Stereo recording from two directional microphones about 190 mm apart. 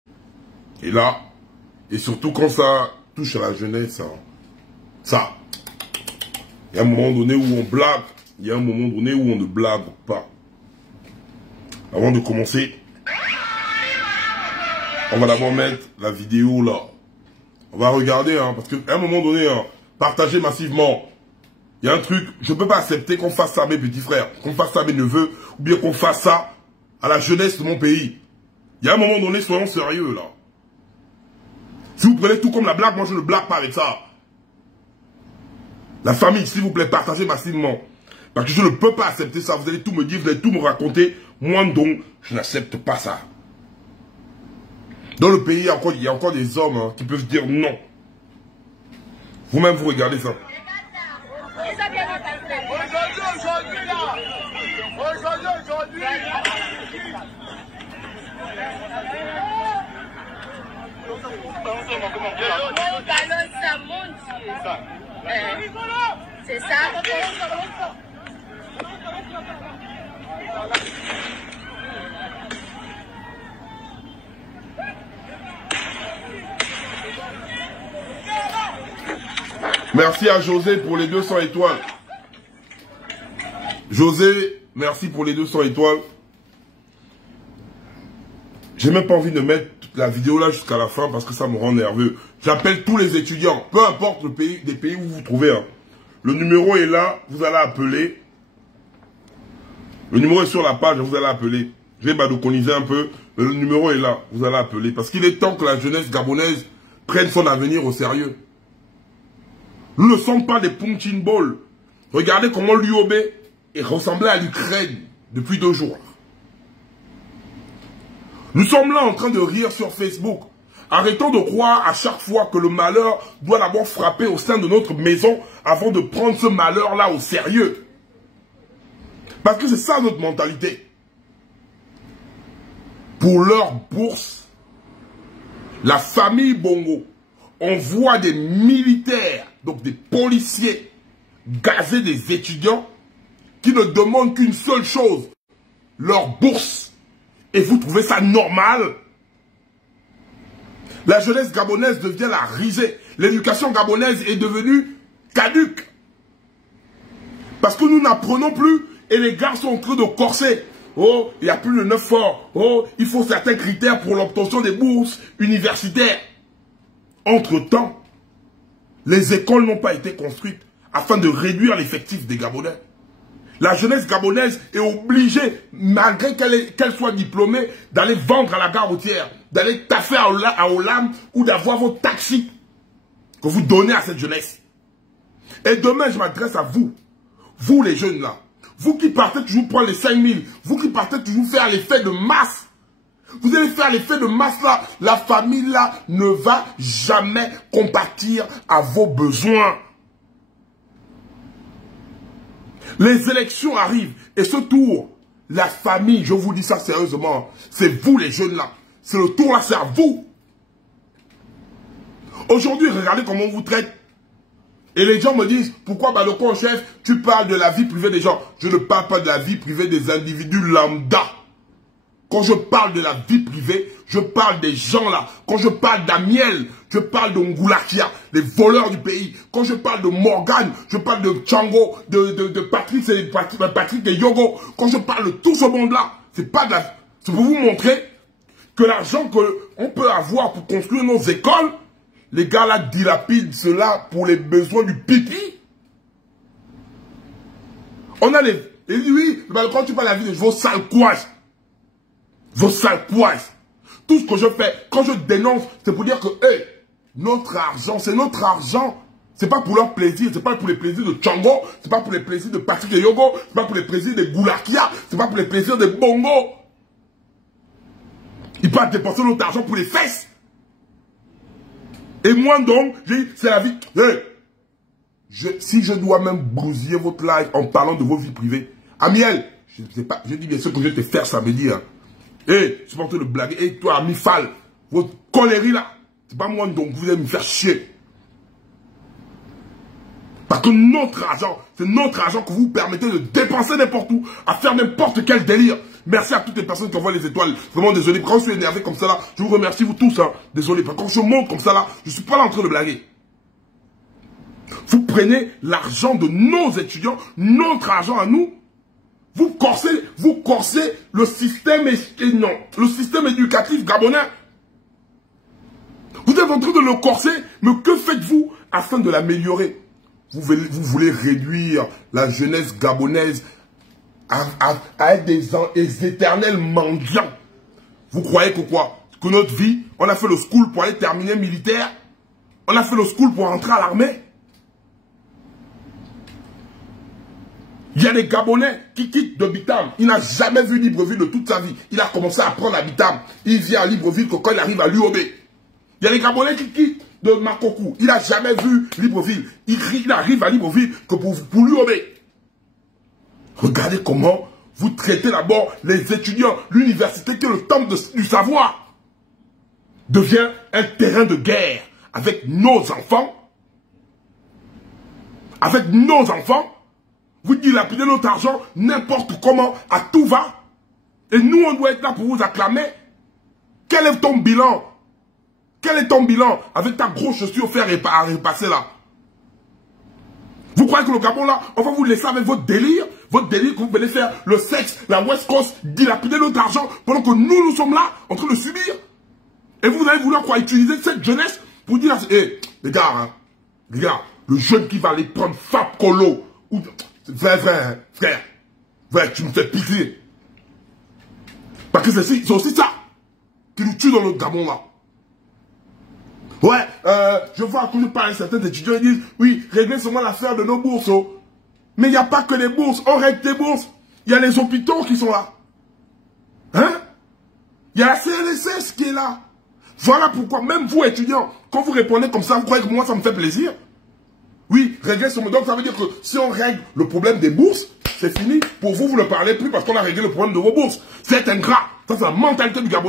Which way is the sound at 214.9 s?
15° right (ahead or behind).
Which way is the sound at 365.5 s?
10° right (ahead or behind).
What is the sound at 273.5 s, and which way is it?
Speech, 20° right (ahead or behind).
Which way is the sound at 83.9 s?
15° right (ahead or behind).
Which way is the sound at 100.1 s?
10° right (ahead or behind).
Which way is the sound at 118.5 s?
10° right (ahead or behind).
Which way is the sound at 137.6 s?
10° right (ahead or behind).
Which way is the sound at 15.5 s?
15° right (ahead or behind).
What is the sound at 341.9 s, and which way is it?
Music, 20° right (ahead or behind).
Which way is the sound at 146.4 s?
10° right (ahead or behind).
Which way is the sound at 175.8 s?
25° right (ahead or behind).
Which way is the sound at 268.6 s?
10° right (ahead or behind).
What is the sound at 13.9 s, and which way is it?
Music, 15° left (ahead or behind).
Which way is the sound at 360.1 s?
10° right (ahead or behind).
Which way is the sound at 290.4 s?
10° right (ahead or behind).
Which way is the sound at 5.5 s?
20° right (ahead or behind).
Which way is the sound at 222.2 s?
20° right (ahead or behind).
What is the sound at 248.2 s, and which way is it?
A man's voice, 10° right (ahead or behind).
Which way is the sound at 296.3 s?
15° right (ahead or behind).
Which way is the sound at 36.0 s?
10° right (ahead or behind).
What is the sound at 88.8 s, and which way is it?
A man's voice, 10° right (ahead or behind).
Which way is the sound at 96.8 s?
10° right (ahead or behind).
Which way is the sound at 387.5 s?
10° right (ahead or behind).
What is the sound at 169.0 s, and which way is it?
A man's voice, 20° right (ahead or behind).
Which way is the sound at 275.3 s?
20° right (ahead or behind).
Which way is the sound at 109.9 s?
15° right (ahead or behind).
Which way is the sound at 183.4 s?
15° right (ahead or behind).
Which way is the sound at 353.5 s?
15° right (ahead or behind).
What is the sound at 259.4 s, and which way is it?
Speech, 15° right (ahead or behind).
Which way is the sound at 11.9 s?
10° right (ahead or behind).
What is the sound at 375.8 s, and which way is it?
Speech, 15° right (ahead or behind).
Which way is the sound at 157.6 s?
15° right (ahead or behind).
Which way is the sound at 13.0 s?
15° left (ahead or behind).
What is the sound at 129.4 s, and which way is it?
Speech, 10° right (ahead or behind).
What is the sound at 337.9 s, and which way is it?
Speech, 10° right (ahead or behind).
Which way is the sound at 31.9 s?
15° right (ahead or behind).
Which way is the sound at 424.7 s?
15° right (ahead or behind).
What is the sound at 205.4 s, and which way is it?
Speech, 15° right (ahead or behind).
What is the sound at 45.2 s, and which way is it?
Speech, 10° right (ahead or behind).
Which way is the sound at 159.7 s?
15° right (ahead or behind).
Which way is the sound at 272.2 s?
10° right (ahead or behind).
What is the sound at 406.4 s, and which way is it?
A man's voice, 20° right (ahead or behind).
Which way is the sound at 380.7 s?
10° right (ahead or behind).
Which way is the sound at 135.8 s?
10° right (ahead or behind).